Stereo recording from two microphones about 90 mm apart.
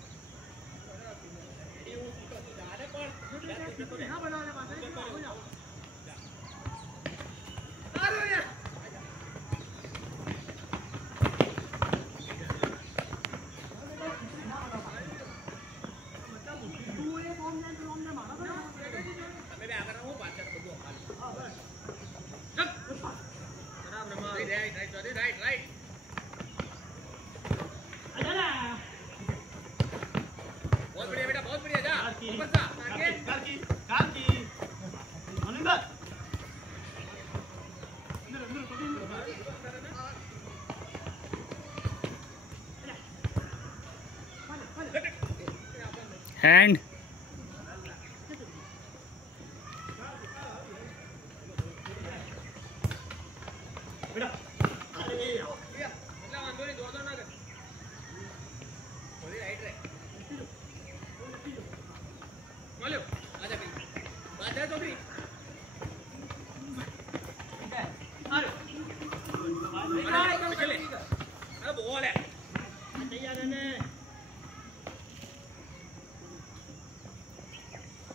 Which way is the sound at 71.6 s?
5° right (ahead or behind).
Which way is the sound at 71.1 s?
20° right (ahead or behind).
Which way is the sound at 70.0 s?
15° right (ahead or behind).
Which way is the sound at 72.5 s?
15° right (ahead or behind).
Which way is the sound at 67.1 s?
15° right (ahead or behind).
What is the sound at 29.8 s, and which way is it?
Fireworks, 10° right (ahead or behind).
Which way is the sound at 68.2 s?
15° right (ahead or behind).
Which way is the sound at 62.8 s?
15° right (ahead or behind).